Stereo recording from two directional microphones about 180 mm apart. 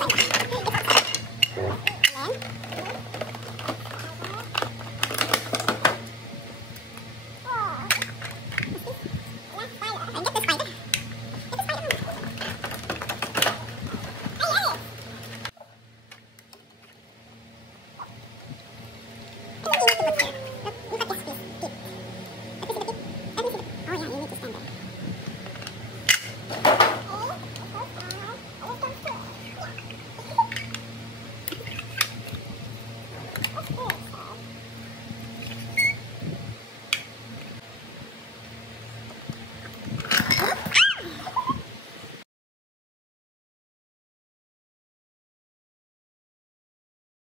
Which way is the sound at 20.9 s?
5° left (ahead or behind).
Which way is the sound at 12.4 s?
10° left (ahead or behind).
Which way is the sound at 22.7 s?
30° left (ahead or behind).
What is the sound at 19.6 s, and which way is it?
Dishes, 10° left (ahead or behind).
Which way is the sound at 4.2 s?
10° left (ahead or behind).